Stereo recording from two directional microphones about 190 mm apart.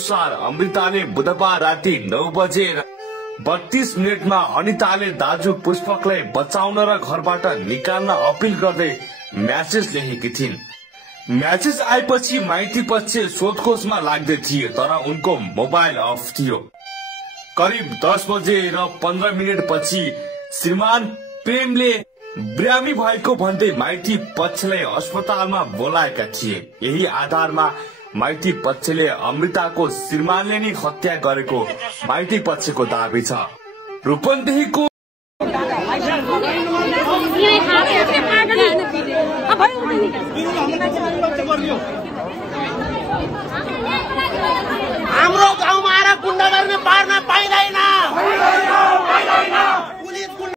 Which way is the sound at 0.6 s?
15° right (ahead or behind).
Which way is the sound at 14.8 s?
15° right (ahead or behind).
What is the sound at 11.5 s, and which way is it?
A man's voice, 15° right (ahead or behind).